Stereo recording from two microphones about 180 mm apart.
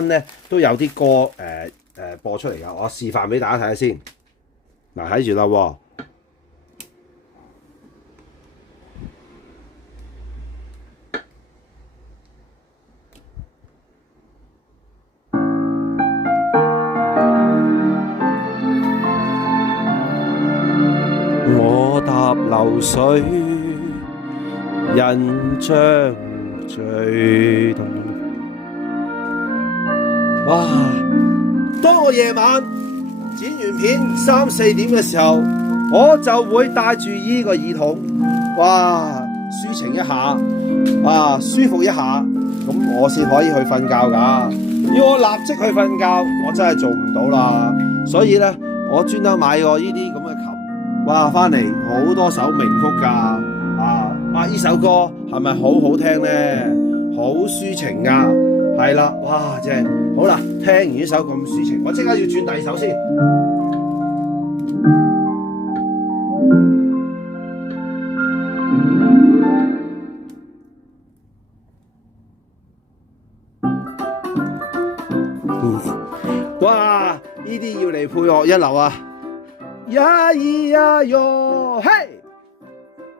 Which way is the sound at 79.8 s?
55° left (ahead or behind).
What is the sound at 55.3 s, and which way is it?
A man's voice, 30° left (ahead or behind).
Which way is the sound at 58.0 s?
55° left (ahead or behind).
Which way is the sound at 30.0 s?
30° left (ahead or behind).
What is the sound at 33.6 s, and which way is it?
Speech, 45° left (ahead or behind).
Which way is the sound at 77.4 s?
50° left (ahead or behind).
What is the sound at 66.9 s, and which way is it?
Music, 40° right (ahead or behind).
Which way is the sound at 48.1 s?
45° left (ahead or behind).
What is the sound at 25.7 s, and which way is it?
Speech, 70° left (ahead or behind).